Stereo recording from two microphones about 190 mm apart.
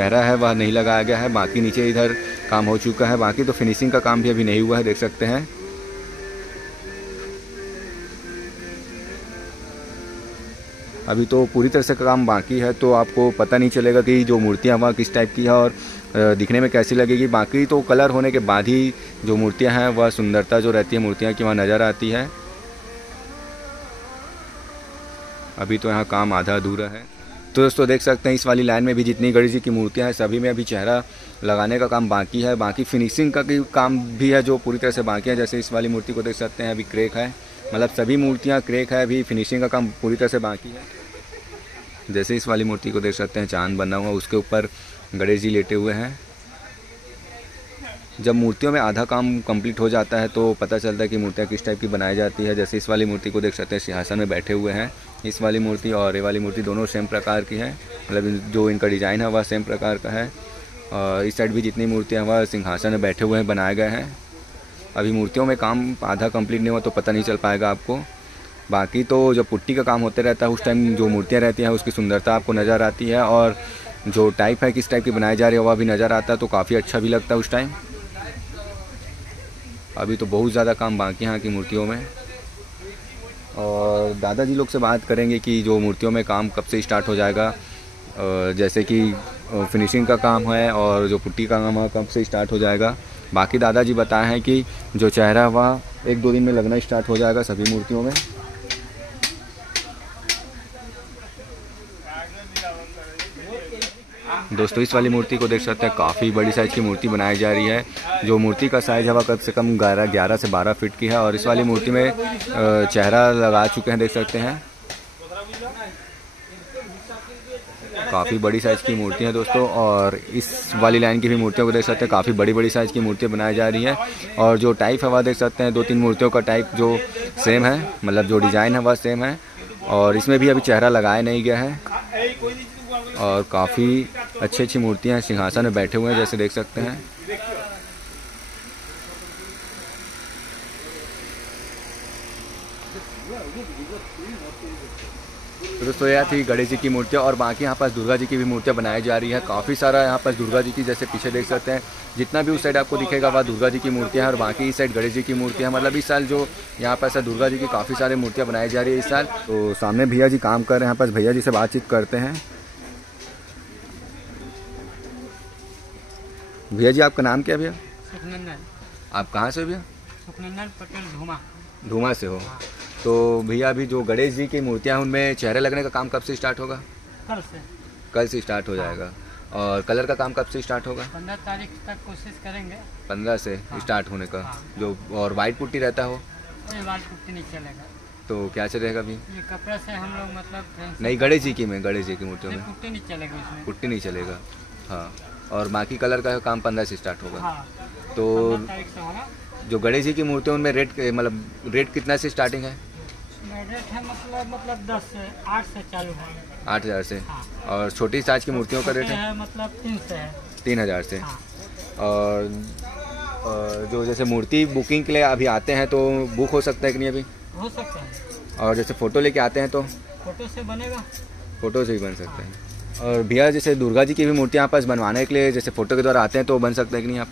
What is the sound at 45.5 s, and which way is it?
Speech, centre (ahead or behind).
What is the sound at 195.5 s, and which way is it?
Speech, 5° left (ahead or behind).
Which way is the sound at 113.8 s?
10° right (ahead or behind).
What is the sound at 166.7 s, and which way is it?
Speech, 15° left (ahead or behind).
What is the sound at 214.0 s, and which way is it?
Speech, 10° left (ahead or behind).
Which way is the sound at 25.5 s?
Centre (ahead or behind).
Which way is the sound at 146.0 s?
Centre (ahead or behind).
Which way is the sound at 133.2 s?
Centre (ahead or behind).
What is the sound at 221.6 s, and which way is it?
Speech, 10° left (ahead or behind).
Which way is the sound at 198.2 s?
5° left (ahead or behind).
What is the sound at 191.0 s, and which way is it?
Speech, 5° left (ahead or behind).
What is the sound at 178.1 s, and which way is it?
Speech, centre (ahead or behind).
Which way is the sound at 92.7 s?
10° left (ahead or behind).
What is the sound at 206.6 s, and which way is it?
Speech, 5° left (ahead or behind).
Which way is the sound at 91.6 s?
20° left (ahead or behind).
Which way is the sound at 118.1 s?
5° right (ahead or behind).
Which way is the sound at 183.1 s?
5° left (ahead or behind).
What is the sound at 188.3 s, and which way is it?
Speech, 5° left (ahead or behind).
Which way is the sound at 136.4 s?
Centre (ahead or behind).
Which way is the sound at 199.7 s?
5° left (ahead or behind).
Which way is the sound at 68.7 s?
5° right (ahead or behind).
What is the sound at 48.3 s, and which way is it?
Speech, centre (ahead or behind).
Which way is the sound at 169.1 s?
5° left (ahead or behind).